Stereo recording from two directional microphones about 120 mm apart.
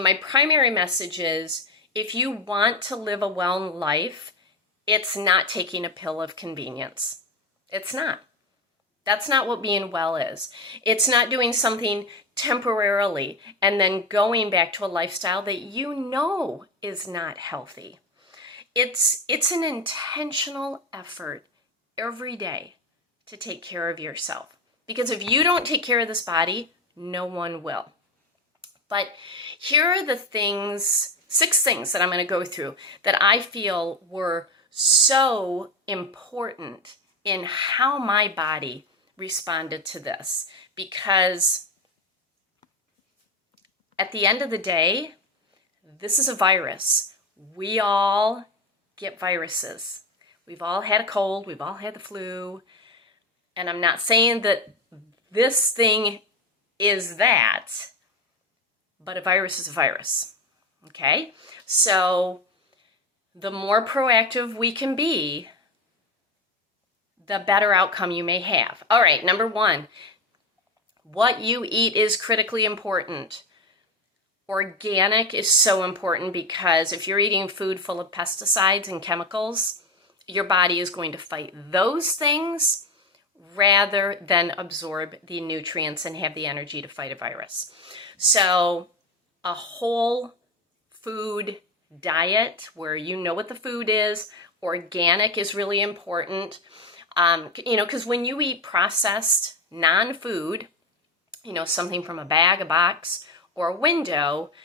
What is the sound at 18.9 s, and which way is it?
A woman's voice, 40° right (ahead or behind).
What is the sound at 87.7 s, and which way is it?
Speech, 45° right (ahead or behind).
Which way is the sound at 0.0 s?
35° right (ahead or behind).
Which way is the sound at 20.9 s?
40° right (ahead or behind).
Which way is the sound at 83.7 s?
40° right (ahead or behind).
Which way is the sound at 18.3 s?
40° right (ahead or behind).